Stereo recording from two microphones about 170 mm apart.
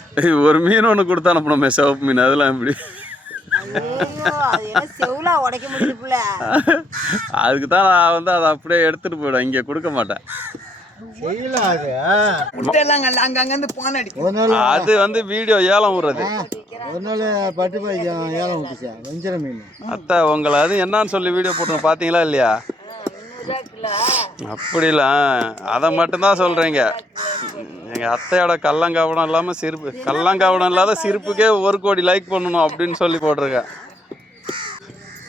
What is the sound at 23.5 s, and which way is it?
Speech, 35° left (ahead or behind).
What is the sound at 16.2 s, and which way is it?
A man's voice, 20° right (ahead or behind).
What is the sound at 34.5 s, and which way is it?
Crow, 30° right (ahead or behind).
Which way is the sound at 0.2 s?
5° right (ahead or behind).